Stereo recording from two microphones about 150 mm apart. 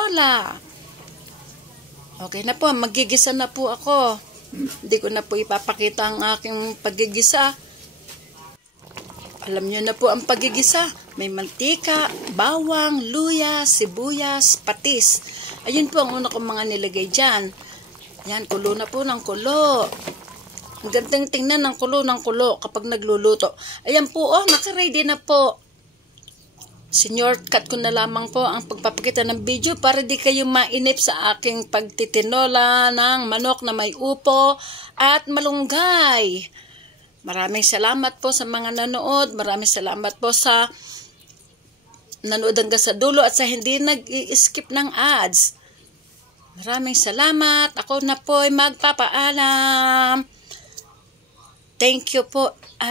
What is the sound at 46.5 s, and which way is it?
A woman's voice, 35° right (ahead or behind).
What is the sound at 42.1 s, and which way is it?
A woman's voice, 30° right (ahead or behind).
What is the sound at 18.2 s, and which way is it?
Speech, 30° right (ahead or behind).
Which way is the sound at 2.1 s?
30° right (ahead or behind).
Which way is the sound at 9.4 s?
30° right (ahead or behind).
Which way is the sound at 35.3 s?
30° right (ahead or behind).